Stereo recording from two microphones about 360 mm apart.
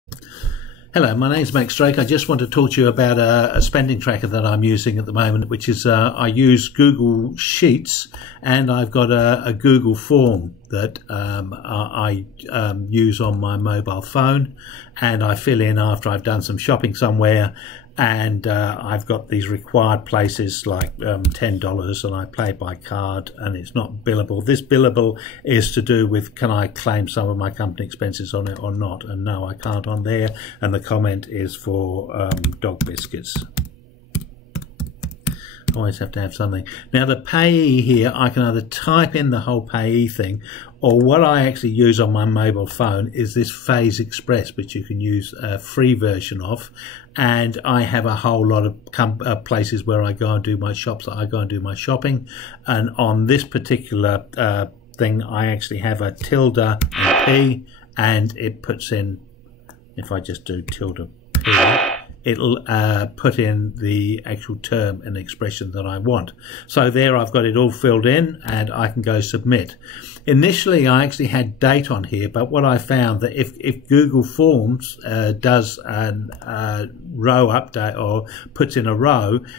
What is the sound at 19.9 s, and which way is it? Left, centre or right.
Speech, centre.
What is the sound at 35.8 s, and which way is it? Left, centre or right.
Speech, centre.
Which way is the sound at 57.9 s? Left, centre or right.
Centre.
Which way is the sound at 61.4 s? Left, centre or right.
Centre.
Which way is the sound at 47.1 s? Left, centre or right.
Centre.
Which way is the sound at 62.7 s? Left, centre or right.
Centre.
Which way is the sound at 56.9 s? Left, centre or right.
Centre.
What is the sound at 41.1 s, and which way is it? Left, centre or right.
Speech, centre.